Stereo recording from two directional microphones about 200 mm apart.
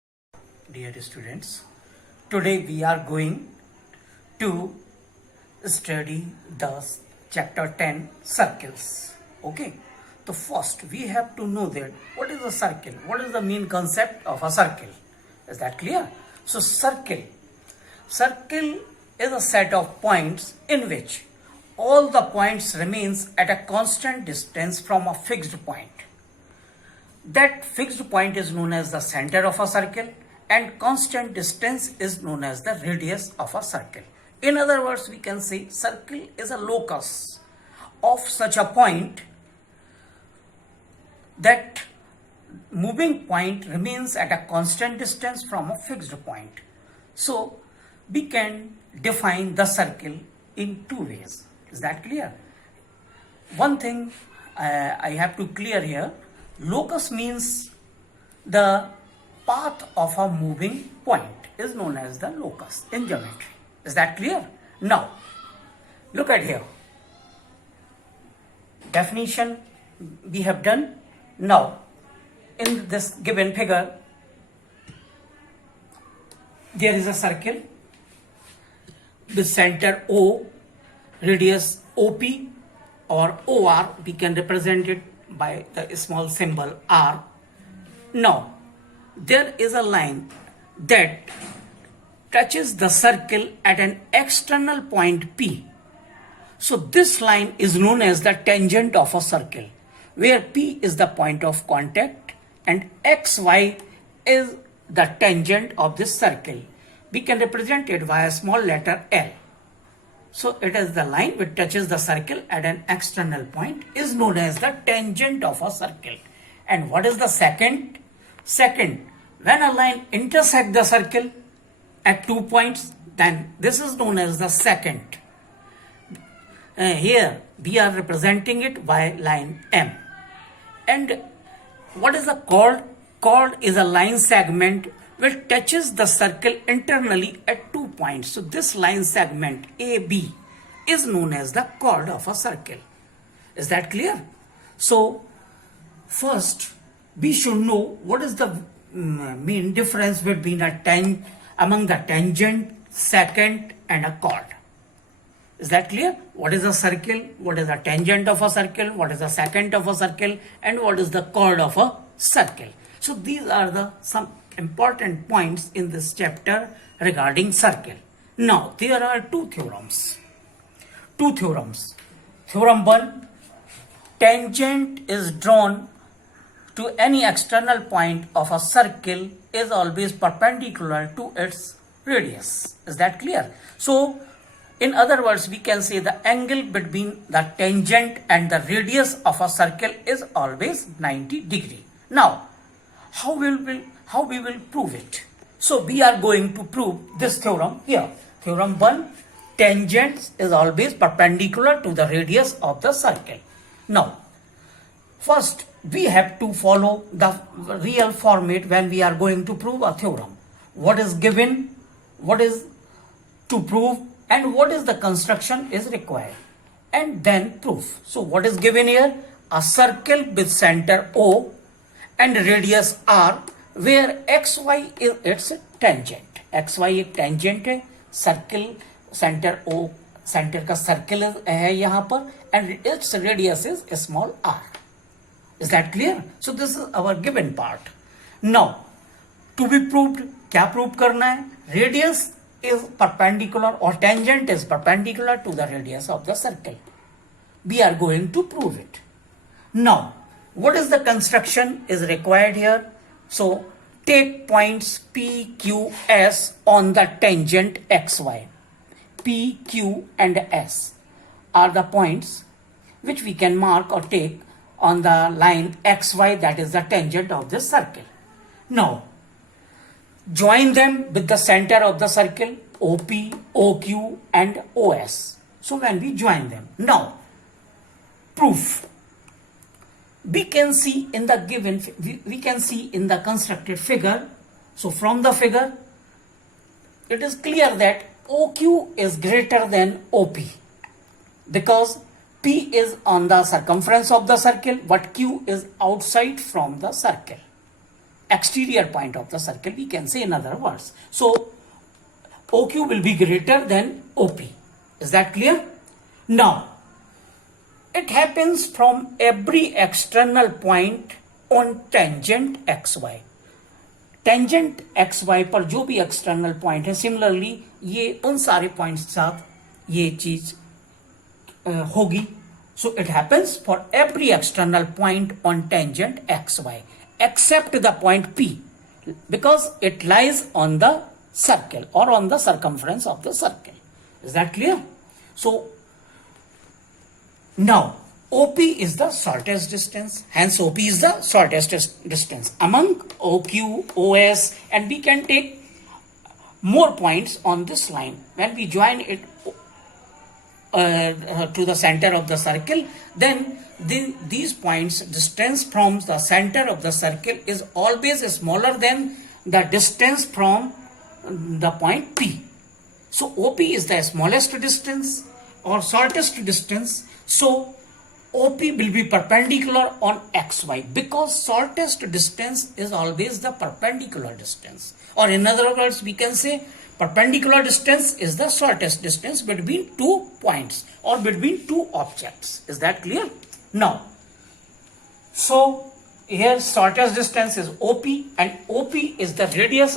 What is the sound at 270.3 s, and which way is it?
A woman's voice, 45° right (ahead or behind).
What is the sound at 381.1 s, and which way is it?
Speech, 30° right (ahead or behind).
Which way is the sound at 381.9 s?
15° right (ahead or behind).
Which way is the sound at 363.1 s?
50° right (ahead or behind).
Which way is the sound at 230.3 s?
40° right (ahead or behind).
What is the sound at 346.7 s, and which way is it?
Speech, 40° right (ahead or behind).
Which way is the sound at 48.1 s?
Centre (ahead or behind).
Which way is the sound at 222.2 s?
50° right (ahead or behind).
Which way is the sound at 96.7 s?
50° right (ahead or behind).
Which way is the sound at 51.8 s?
10° right (ahead or behind).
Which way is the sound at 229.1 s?
40° right (ahead or behind).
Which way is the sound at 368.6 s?
50° right (ahead or behind).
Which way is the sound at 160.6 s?
45° right (ahead or behind).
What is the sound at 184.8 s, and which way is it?
Speech, centre (ahead or behind).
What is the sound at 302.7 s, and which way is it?
Speech, 40° right (ahead or behind).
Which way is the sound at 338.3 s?
45° right (ahead or behind).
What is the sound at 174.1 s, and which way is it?
Speech, 5° right (ahead or behind).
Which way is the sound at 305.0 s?
50° right (ahead or behind).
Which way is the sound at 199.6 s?
45° right (ahead or behind).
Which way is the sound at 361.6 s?
45° right (ahead or behind).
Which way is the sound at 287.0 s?
40° right (ahead or behind).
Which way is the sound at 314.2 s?
40° right (ahead or behind).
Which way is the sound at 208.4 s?
50° right (ahead or behind).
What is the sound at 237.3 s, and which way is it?
A woman's voice, 50° right (ahead or behind).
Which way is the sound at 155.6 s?
50° right (ahead or behind).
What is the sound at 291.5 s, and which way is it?
Speech, 40° right (ahead or behind).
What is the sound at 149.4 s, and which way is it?
A woman's voice, 50° right (ahead or behind).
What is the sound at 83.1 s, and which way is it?
A woman's voice, 45° right (ahead or behind).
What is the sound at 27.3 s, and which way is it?
A woman's voice, 10° right (ahead or behind).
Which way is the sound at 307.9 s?
50° right (ahead or behind).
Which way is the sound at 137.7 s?
50° right (ahead or behind).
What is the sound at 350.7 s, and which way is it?
Speech, 45° right (ahead or behind).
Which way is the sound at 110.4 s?
50° right (ahead or behind).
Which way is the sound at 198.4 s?
30° right (ahead or behind).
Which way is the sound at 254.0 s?
50° right (ahead or behind).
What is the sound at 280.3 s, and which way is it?
Speech, 45° right (ahead or behind).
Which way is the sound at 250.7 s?
50° right (ahead or behind).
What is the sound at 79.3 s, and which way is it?
A woman's voice, 55° right (ahead or behind).